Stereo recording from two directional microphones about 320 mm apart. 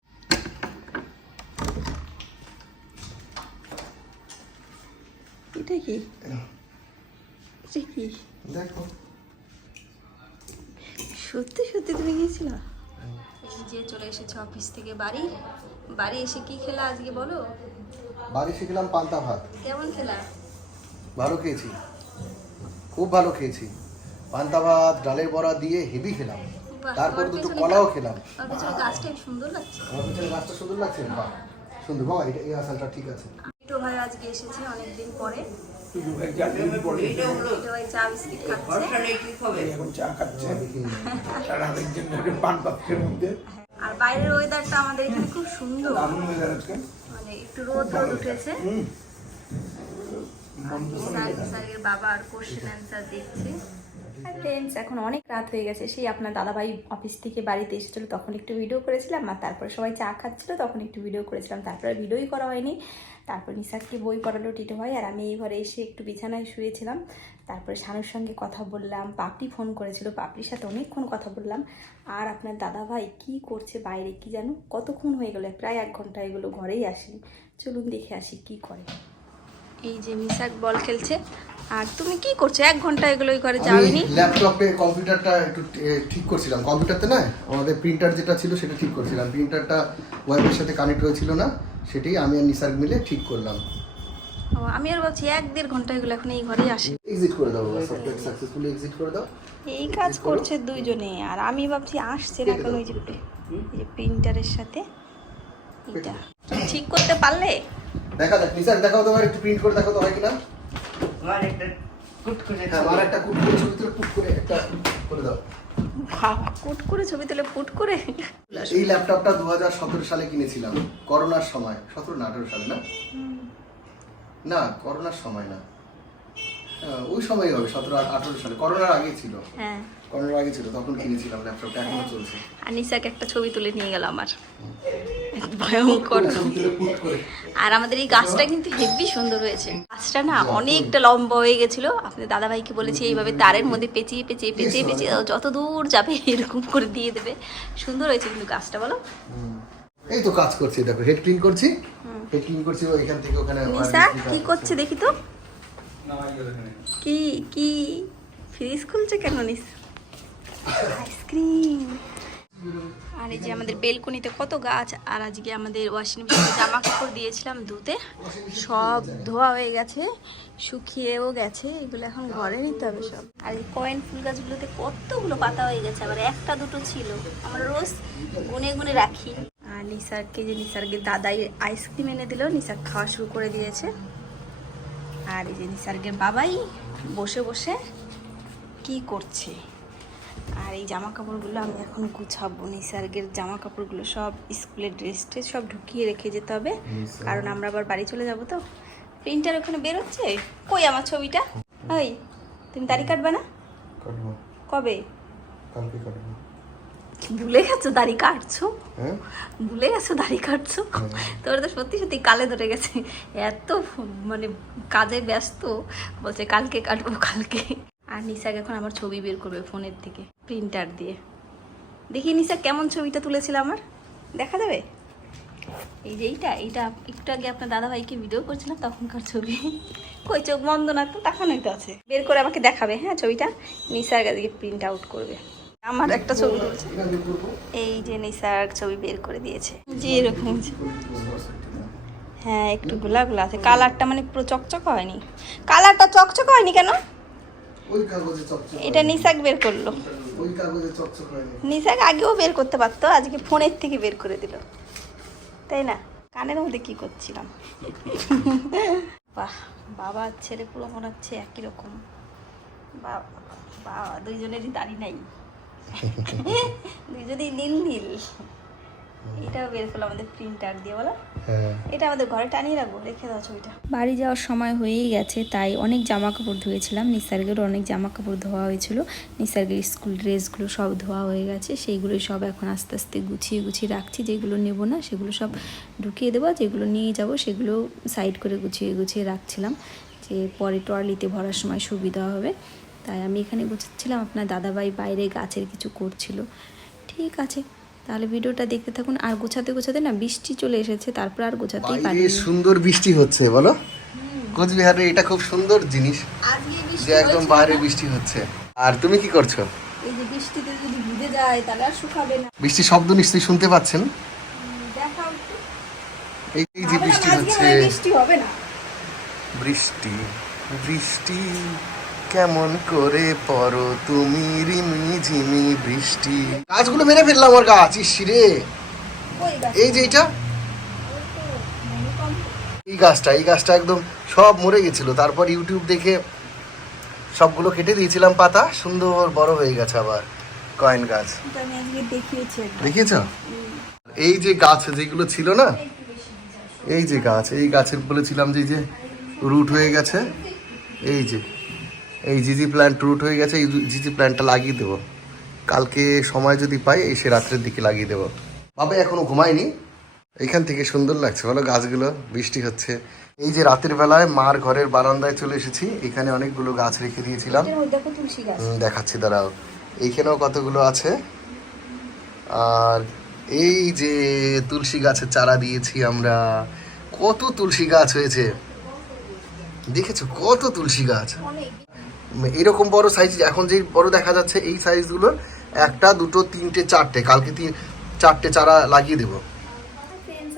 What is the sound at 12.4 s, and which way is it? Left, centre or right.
A woman's voice, centre.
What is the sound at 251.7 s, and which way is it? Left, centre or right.
A woman's voice, centre.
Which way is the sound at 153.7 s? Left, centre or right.
Centre.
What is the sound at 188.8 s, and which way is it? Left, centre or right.
A woman's voice, centre.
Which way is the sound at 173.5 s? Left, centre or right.
Centre.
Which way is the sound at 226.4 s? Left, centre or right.
Centre.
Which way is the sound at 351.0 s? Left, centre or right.
Centre.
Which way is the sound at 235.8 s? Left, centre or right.
Centre.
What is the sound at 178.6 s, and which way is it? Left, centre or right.
A woman's voice, centre.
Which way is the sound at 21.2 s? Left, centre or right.
Centre.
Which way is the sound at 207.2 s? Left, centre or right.
Centre.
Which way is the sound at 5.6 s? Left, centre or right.
Centre.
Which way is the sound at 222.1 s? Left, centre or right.
Centre.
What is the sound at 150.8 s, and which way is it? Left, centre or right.
Speech, right.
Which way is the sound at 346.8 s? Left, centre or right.
Centre.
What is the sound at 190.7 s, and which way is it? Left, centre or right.
A woman's voice, centre.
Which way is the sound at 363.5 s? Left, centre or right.
Centre.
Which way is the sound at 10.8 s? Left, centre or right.
Centre.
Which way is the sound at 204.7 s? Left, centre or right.
Centre.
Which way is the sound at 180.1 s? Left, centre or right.
Centre.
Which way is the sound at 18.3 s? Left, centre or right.
Centre.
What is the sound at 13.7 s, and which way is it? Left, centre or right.
A woman's voice, centre.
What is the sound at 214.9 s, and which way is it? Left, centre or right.
A woman's voice, centre.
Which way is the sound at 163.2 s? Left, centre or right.
Centre.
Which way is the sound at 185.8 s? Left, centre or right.
Centre.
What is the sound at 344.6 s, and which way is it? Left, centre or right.
A man's voice, centre.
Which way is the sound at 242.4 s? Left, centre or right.
Centre.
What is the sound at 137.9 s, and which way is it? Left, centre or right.
Speech, centre.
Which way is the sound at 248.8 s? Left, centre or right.
Centre.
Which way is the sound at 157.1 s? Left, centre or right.
Centre.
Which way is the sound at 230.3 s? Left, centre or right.
Centre.